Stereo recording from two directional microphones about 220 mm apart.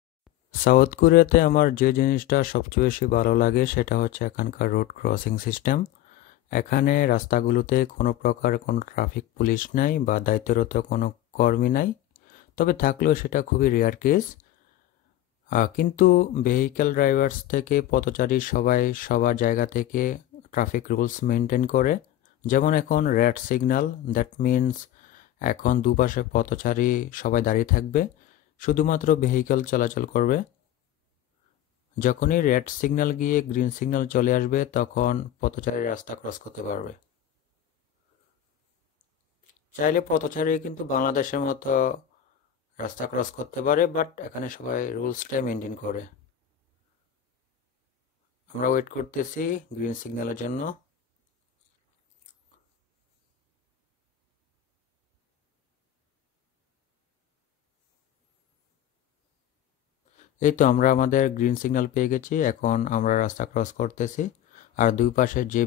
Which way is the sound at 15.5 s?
40° left (ahead or behind).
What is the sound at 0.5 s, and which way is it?
Mantra, 40° left (ahead or behind).